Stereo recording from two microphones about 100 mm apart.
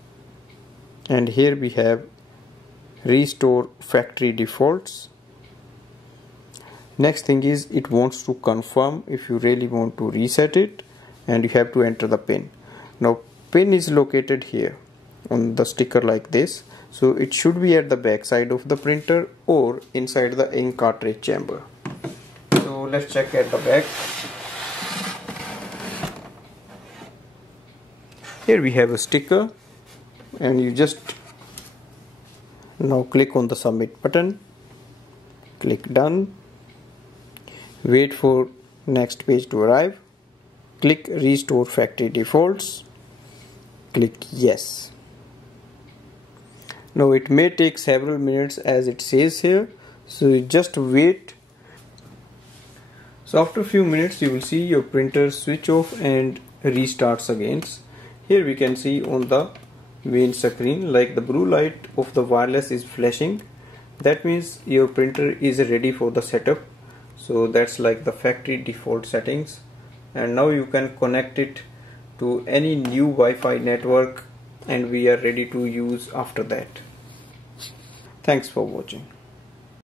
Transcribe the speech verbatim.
And here we have restore factory defaults. Next thing is it wants to confirm if you really want to reset it, and you have to enter the pin. Now pin is located here on the sticker like this, so it should be at the back side of the printer or inside the ink cartridge chamber. So let's check at the back. Here we have a sticker, and you just now click on the submit button, click done, wait for next page to arrive, click restore factory defaults, click yes. Now it may take several minutes as it says here, so you just wait. So after a few minutes you will see your printer switch off and restarts again. Here we can see on the main screen like the blue light of the wireless is flashing. That means your printer is ready for the setup. So that's like the factory default settings, and now you can connect it to any new Wi-Fi network and we are ready to use after that. Thanks for watching.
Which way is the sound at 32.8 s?
40° left (ahead or behind).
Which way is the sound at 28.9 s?
35° left (ahead or behind).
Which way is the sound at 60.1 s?
30° left (ahead or behind).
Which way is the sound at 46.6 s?
35° left (ahead or behind).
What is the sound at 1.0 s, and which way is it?
Speech, 40° left (ahead or behind).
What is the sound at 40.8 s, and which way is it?
Speech, 45° left (ahead or behind).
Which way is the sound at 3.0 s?
40° left (ahead or behind).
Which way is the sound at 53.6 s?
20° left (ahead or behind).